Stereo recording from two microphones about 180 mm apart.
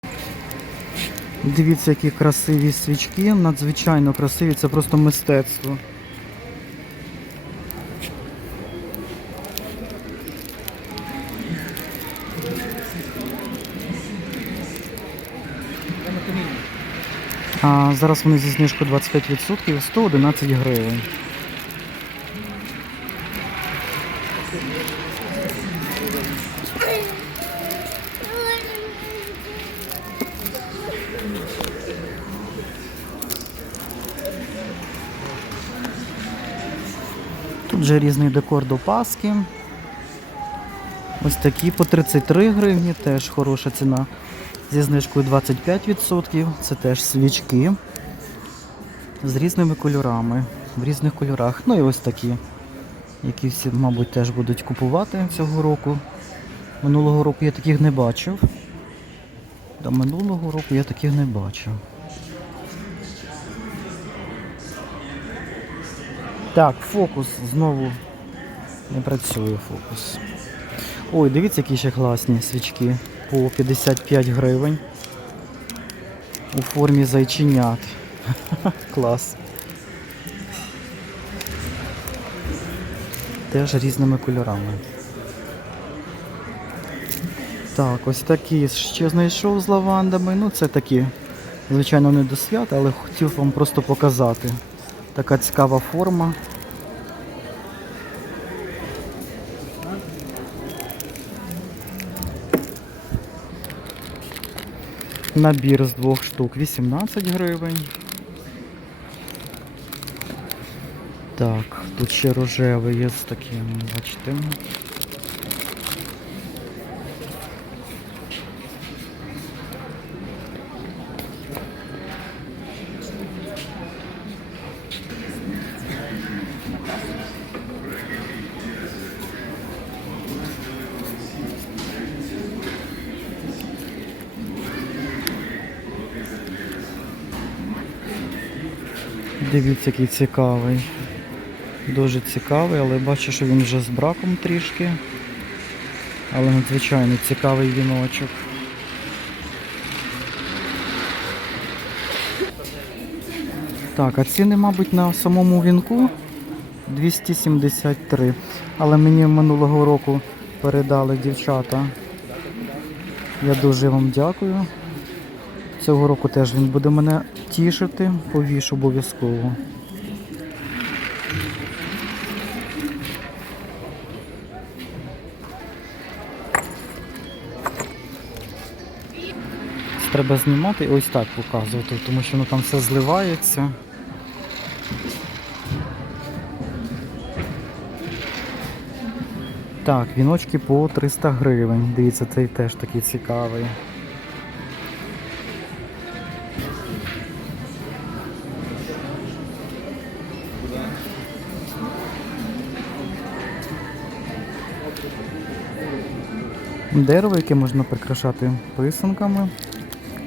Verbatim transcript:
Дивіться, які красиві свічки, надзвичайно красиві, це просто мистецтво. А зараз вони зі знижкою двадцять п'ять відсотків, сто одинадцять гривень. Тут вже різний декор до Пасхи. Ось такі по тридцять три гривні, теж хороша ціна. Зі знижкою двадцять п'ять відсотків. Це теж свічки з різними кольорами, в різних кольорах. Ну і ось такі, які всі, мабуть, теж будуть купувати цього року. Минулого року я таких не бачив. До минулого року я таких не бачив. Так, фокус знову не працює фокус. Ой, дивіться, які ще класні свічки. По п'ятдесят п'ять гривень. У формі зайченят. Клас. Теж різними кольорами. Так, ось такі ще знайшов з лавандами. Ну, це такі, звичайно, не до свята, але хотів вам просто показати. Така цікава форма. Набір з двох штук вісімнадцять гривень. Так, тут ще рожевий є з таким, бачите. Дивіться, який цікавий. Дуже цікавий, але бачу, що він вже з браком трішки. Але надзвичайно цікавий віночок. Так, а ціни, мабуть, на самому вінку двісті сімдесят три. Але мені минулого року передали дівчата. Я дуже вам дякую. Цього року теж він буде мене тішити, повішу обов'язково. Треба знімати і ось так показувати, тому що ну, там все зливається. Так, віночки по триста гривень. Дивіться, цей теж такий цікавий. Дерево, яке можна прикрашати писанками.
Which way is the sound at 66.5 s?
5° left (ahead or behind).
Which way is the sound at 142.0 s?
Centre (ahead or behind).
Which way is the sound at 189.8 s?
5° left (ahead or behind).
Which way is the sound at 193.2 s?
Centre (ahead or behind).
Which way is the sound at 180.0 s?
5° left (ahead or behind).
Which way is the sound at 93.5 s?
5° right (ahead or behind).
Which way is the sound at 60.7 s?
5° right (ahead or behind).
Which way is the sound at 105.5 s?
10° left (ahead or behind).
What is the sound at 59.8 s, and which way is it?
Speech, 15° right (ahead or behind).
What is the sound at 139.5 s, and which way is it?
Speech, 5° left (ahead or behind).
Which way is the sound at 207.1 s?
10° left (ahead or behind).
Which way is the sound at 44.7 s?
Centre (ahead or behind).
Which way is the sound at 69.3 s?
5° right (ahead or behind).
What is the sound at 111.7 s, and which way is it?
Speech, 20° left (ahead or behind).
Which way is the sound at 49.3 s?
5° right (ahead or behind).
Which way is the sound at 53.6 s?
10° right (ahead or behind).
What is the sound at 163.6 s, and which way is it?
Speech, 20° left (ahead or behind).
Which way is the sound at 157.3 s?
10° left (ahead or behind).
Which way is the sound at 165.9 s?
5° left (ahead or behind).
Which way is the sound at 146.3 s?
5° left (ahead or behind).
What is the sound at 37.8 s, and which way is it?
Speech, centre (ahead or behind).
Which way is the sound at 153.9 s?
5° left (ahead or behind).